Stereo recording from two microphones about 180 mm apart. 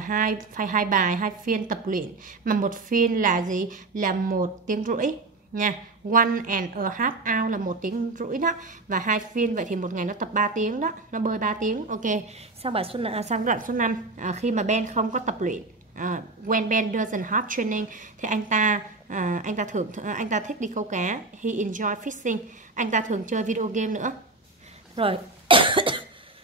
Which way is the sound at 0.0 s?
45° right (ahead or behind).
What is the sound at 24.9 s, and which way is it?
Cough, 30° right (ahead or behind).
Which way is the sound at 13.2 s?
45° right (ahead or behind).